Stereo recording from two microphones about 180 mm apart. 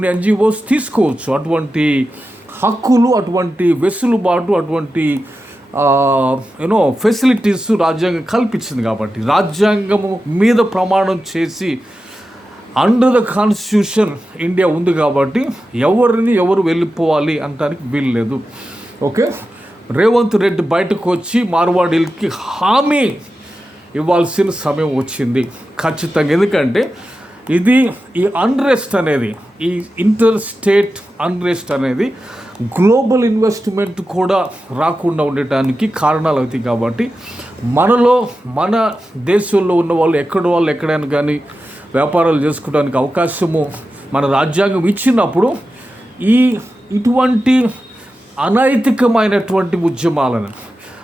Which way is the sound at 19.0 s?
15° right (ahead or behind).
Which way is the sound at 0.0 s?
10° right (ahead or behind).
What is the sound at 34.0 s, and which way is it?
Speech, 5° right (ahead or behind).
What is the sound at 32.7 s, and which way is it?
Speech, 15° right (ahead or behind).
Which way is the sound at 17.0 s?
5° right (ahead or behind).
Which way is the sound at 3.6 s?
10° right (ahead or behind).